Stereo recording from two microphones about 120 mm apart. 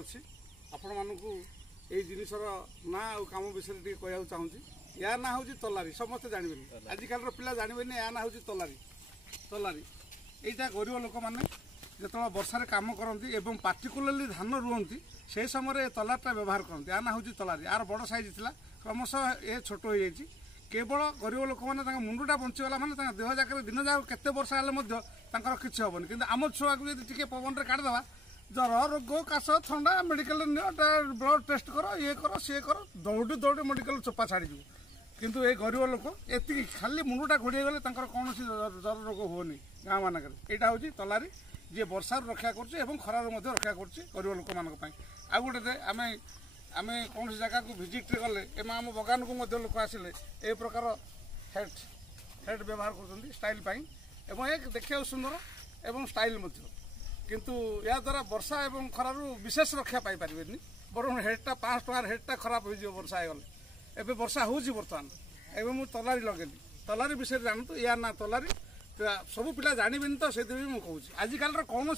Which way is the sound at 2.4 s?
5° right (ahead or behind).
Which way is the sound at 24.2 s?
5° left (ahead or behind).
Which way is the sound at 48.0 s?
Centre (ahead or behind).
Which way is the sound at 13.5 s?
Centre (ahead or behind).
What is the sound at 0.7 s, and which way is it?
Speech, 5° right (ahead or behind).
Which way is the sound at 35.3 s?
5° right (ahead or behind).